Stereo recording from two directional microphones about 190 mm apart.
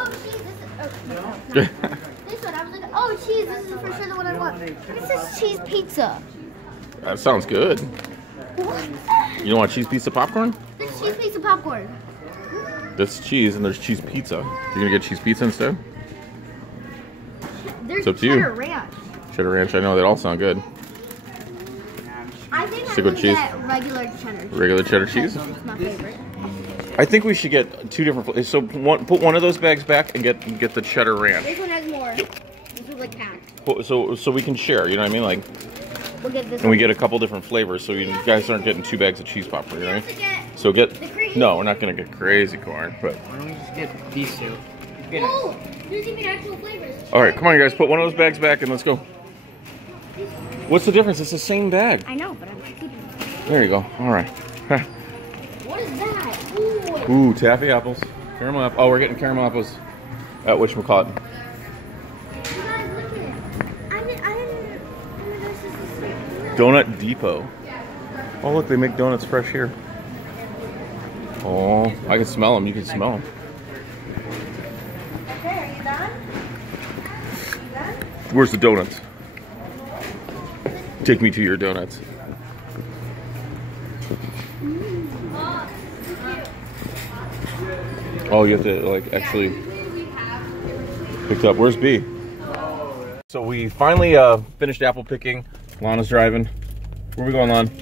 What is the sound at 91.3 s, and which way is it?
Speech, 30° right (ahead or behind).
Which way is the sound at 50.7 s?
30° right (ahead or behind).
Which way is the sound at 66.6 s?
35° right (ahead or behind).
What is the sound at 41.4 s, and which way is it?
Speech, 40° right (ahead or behind).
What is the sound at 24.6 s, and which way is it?
Speech, 10° right (ahead or behind).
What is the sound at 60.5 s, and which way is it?
Speech, 35° right (ahead or behind).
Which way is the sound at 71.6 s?
30° right (ahead or behind).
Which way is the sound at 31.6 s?
35° left (ahead or behind).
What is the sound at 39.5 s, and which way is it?
Speech, 15° right (ahead or behind).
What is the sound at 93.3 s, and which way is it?
Speech, 5° right (ahead or behind).